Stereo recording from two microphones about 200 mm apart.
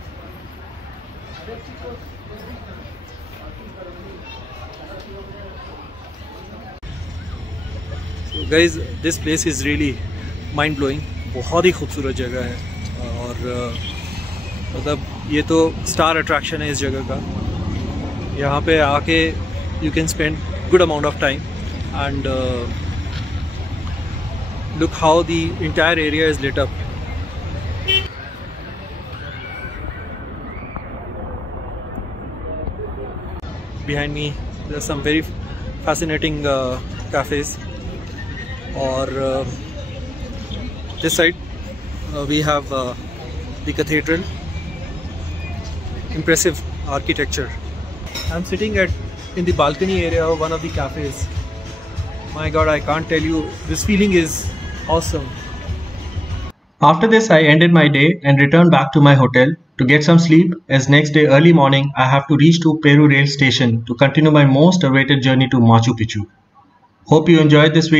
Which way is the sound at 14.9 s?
5° right (ahead or behind).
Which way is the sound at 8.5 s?
5° right (ahead or behind).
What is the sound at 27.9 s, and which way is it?
Vehicle, 60° right (ahead or behind).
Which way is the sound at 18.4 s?
5° right (ahead or behind).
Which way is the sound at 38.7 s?
10° right (ahead or behind).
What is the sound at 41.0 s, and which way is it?
Speech, 15° right (ahead or behind).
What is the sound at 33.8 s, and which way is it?
Speech, 10° right (ahead or behind).